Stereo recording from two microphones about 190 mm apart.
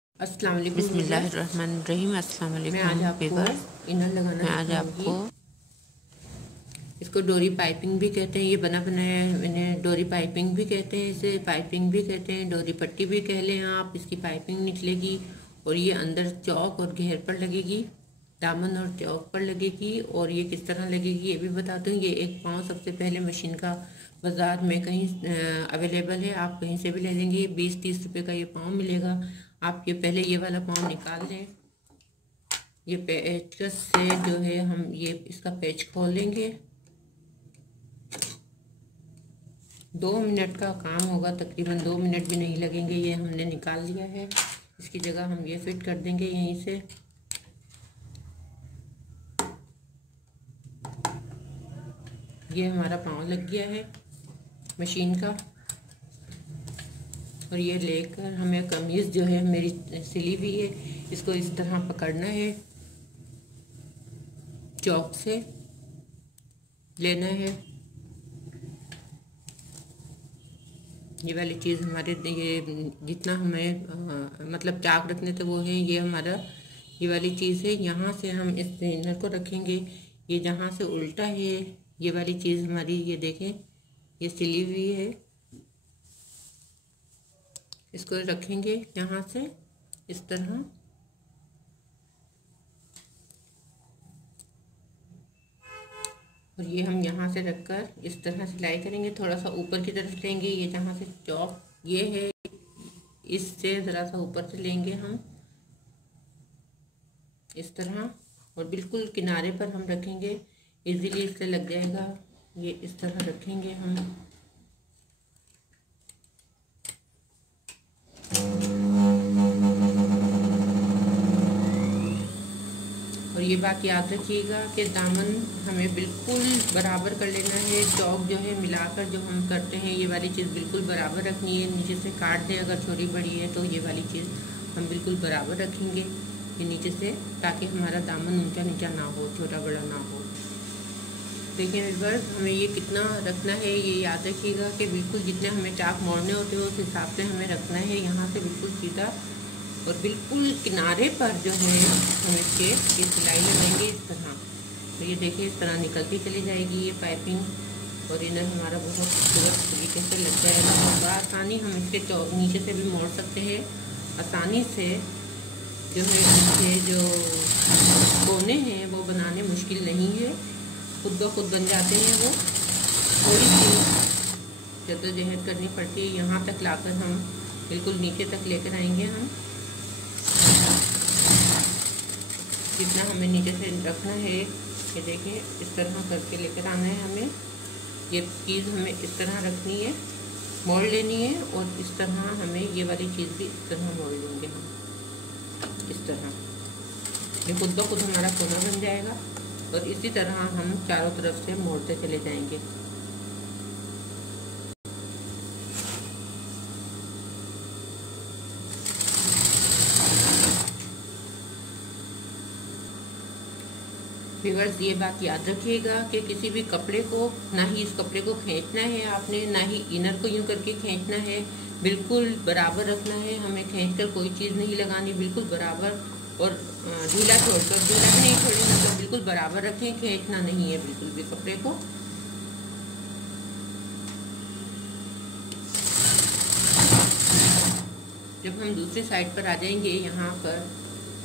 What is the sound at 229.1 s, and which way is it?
A woman's voice, 60° left (ahead or behind).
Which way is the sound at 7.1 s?
60° left (ahead or behind).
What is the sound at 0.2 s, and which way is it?
A woman's voice, 55° left (ahead or behind).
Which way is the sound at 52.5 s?
60° left (ahead or behind).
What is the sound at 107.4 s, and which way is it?
A woman's voice, 60° left (ahead or behind).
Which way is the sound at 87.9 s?
55° left (ahead or behind).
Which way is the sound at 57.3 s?
60° left (ahead or behind).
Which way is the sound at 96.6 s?
55° left (ahead or behind).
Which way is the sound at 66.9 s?
60° left (ahead or behind).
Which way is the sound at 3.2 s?
Centre (ahead or behind).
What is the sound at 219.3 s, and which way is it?
A woman's voice, 55° left (ahead or behind).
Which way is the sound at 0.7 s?
Centre (ahead or behind).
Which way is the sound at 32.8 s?
60° left (ahead or behind).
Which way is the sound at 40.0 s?
60° left (ahead or behind).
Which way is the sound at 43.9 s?
60° left (ahead or behind).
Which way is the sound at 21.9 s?
60° left (ahead or behind).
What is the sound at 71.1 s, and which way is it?
Speech, 60° left (ahead or behind).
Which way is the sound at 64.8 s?
55° left (ahead or behind).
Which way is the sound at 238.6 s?
60° left (ahead or behind).